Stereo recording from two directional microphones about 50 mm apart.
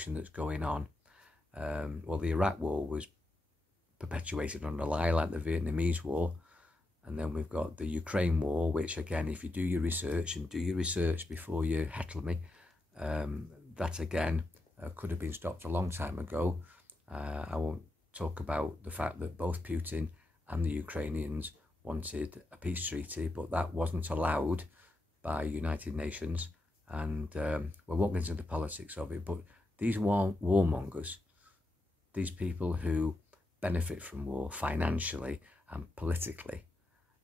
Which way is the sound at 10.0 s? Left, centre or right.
Right.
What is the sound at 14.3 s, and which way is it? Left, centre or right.
Speech, right.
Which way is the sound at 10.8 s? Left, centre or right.
Right.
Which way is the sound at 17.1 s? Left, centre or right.
Right.